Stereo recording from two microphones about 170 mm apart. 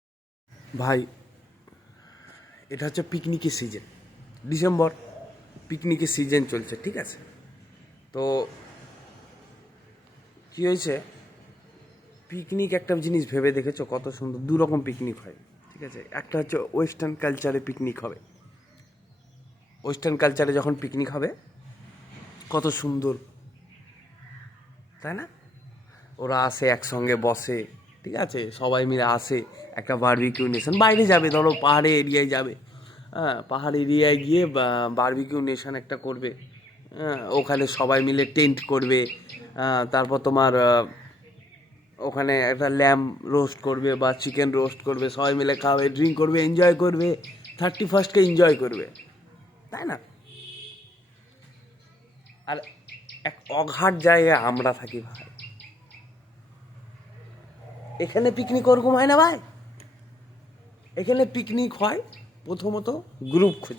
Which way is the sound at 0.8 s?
20° left (ahead or behind).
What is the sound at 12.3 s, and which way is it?
Speech, 15° left (ahead or behind).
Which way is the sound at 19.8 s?
20° left (ahead or behind).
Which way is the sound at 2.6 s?
20° left (ahead or behind).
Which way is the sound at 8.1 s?
25° left (ahead or behind).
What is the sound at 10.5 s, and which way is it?
Speech, 20° left (ahead or behind).